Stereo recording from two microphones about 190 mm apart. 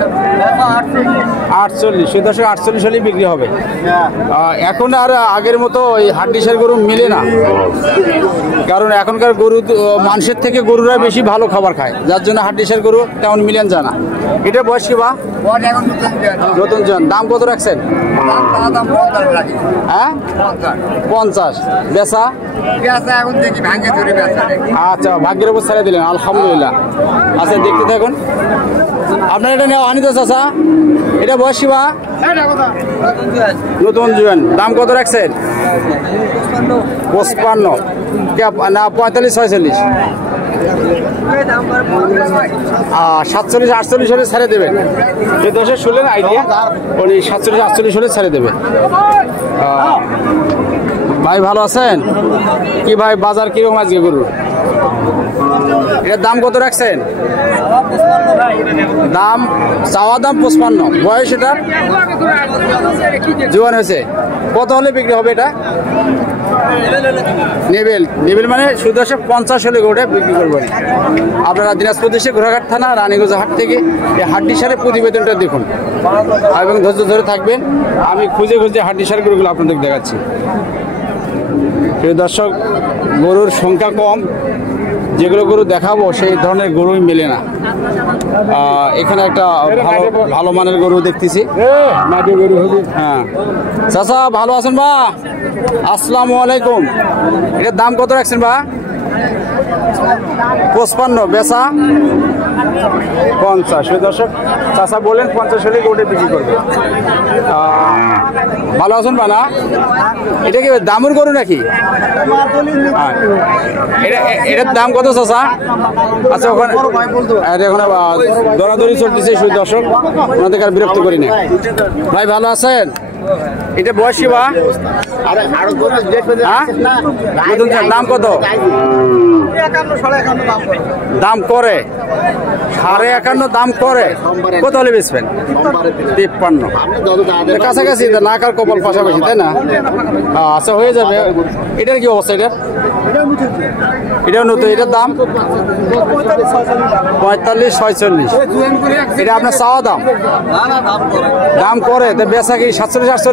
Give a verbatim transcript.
আটচল্লিশ দশক আটচল্লিশ হলেই বিক্রি হবে। এখন আর আগের মতো ওই হাড্ডিসার গরু মিলে না, কারণ এখনকার গরু মানুষের থেকে গরুরা বেশি ভালো খাবার খায়, যার জন্য হাড্ডিসার গরু তেমন মিলেন যায় না। এটা বয়স কি বা নতুন জন, দাম কত রাখছেন? হ্যাঁ পঞ্চাশ। বেচা আচ্ছা ভাগ্যের উপর ছেড়ে দিলেন, আলহামদুলিল্লাহ। আচ্ছা দেখতে থাকুন। আপনার এটা নেওয়া আনিত চাচা, এটা বয়স কি বা নতুন জুয়ান, দাম কত রাখছেন? পঁচপান্ন না পঁয়তাল্লিশ ছয়চল্লিশ সাতচল্লিশ আটচল্লিশ হলে ছেড়ে দেবেন। এই দশে শুনলেন আইডিয়া, উনি সাতচল্লিশ আটচল্লিশ হলে ছেড়ে দেবে। ভাই ভালো আছেন কি ভাই? বাজার কিরকম আজকে গরুর? এটার দাম কত রাখছেন? দাম চাওয়া দাম পঁচপান্ন, বয়স এটা জোয়ান হয়েছে। কত হলে বিক্রি হবে এটা? নেবেল নেবেল মানে শুধু আসে পঞ্চাশ হলে গোটা বিক্রি করবেন। আপনারা দিনাজপুর দেশে ঘোড়াঘাট থানা রানীগঞ্জ হাট থেকে এই হাড্ডিসারের প্রতিবেদনটা দেখুন এবং ধৈর্য ধরে থাকবেন। আমি খুঁজে খুঁজে হাড্ডিসার গরুগুলো আপনাদের দেখাচ্ছি। প্রিয় দর্শক, গরুর সংখ্যা কম, যেগুলো গরু দেখাবো সেই ধরনের গরুই মেলে না। এখানে একটা ভালো ভালো মানের গরু দেখতেছি। হ্যাঁ চাচা ভালো আছেন বা? আসসালামু আলাইকুম। এটার দাম কত রাখছেন বা? পঁচপান্ন। বেচা পঞ্চাশ। দর্শক চাচা বলেন পঞ্চাশ হলে গরুটা বিক্রি করবে। ভালো আছেন বা না? এটা কি দামের গরু নাকি? এটার দাম কত চাচা? আচ্ছা ওখানে এখন দরাদরি চলতেছে শুধু। দর্শক ওনাদের আর বিরক্ত করি না। ভাই ভালো আছেন? এটা বয়স কি বা? দাম কত? দাম করে সাড়ে একান্ন দাম করে। কত হলে বেচবেন? তিপ্পান্ন। কাছাকাছি নাকার কপাল পাশাপাশি, তাই না? আচ্ছা হয়ে যাবে। এটার কি অবস্থা? এটা এটাও নতুন। এটার দাম পঁয়তাল্লিশ ছয়চল্লিশ। এটা আপনার চাওয়া দাম? দাম করে বেচা কি সাতচল্লিশ আটচল্লিশ?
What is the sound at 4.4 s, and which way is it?
Speech, 25° left (ahead or behind).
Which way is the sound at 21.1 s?
25° left (ahead or behind).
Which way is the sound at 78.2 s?
35° left (ahead or behind).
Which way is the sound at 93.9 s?
20° left (ahead or behind).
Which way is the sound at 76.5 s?
15° left (ahead or behind).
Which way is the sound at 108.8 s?
25° left (ahead or behind).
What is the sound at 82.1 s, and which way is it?
A man's voice, 30° left (ahead or behind).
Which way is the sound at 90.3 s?
35° left (ahead or behind).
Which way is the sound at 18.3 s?
10° left (ahead or behind).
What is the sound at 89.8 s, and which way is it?
Speech, 50° left (ahead or behind).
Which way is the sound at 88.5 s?
30° left (ahead or behind).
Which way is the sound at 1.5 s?
25° left (ahead or behind).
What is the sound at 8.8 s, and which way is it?
Speech, 10° left (ahead or behind).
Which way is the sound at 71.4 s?
20° left (ahead or behind).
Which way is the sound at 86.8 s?
35° left (ahead or behind).